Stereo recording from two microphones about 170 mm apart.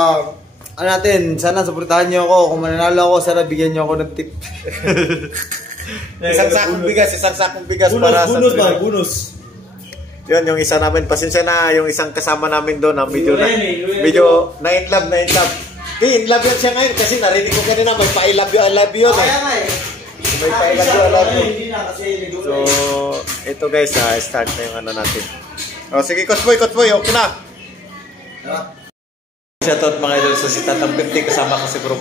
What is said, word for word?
Uh, ano natin, sana suportahan nyo ako. Kung mananalo ako, sana bigyan nyo ako ng tip. Isang sakong bigas, isang sakong bigas bonus, para bonus, sa bonus, bonus. Yun, yung isa namin, pasensya na, yung isang kasama namin doon, na medyo na, medyo na in love, na in love. Eh, in love yan siya ngayon kasi narinig ko kanina, may pa-I love you, I love you. Kaya nga eh. May pa-I love you, I love you. So, ito guys, ha, start na yung ano natin. O, sige, Coach Boy, Coach Boy, okay na. Shoutout mga idol sa si Tatang fifty, kasama ko si Bro.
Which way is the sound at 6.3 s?
45° right (ahead or behind).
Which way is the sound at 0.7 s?
Centre (ahead or behind).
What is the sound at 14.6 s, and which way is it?
Speech, 15° left (ahead or behind).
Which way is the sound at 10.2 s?
20° left (ahead or behind).